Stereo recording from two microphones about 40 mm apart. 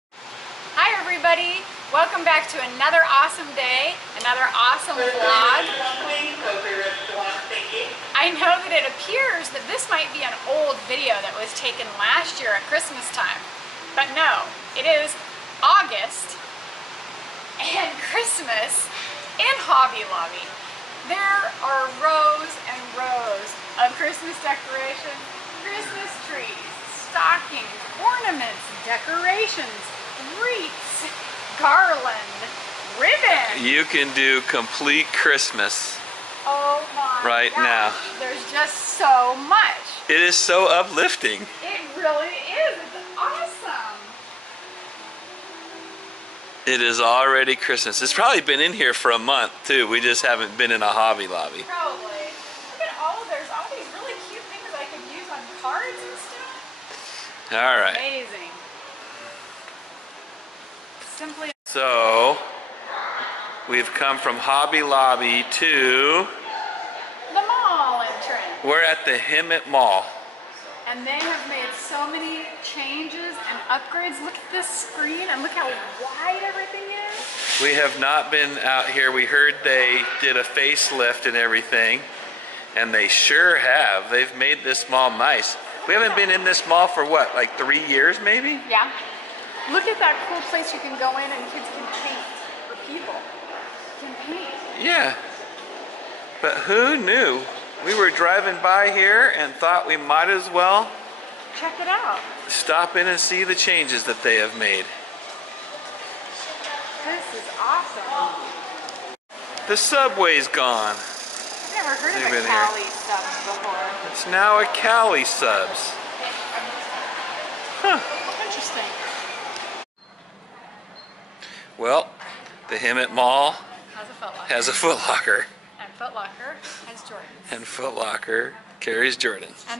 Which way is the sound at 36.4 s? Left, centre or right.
Left.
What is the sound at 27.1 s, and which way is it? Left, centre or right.
A woman's voice, left.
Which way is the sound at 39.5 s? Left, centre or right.
Right.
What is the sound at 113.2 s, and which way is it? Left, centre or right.
Speech, left.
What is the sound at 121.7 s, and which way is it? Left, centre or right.
A man's voice, centre.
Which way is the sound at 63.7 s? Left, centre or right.
Left.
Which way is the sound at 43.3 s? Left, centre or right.
Centre.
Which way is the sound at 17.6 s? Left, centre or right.
Centre.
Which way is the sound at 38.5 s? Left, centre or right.
Centre.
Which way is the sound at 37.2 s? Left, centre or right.
Centre.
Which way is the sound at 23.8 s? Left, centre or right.
Right.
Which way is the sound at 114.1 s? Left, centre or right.
Left.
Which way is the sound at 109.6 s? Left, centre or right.
Left.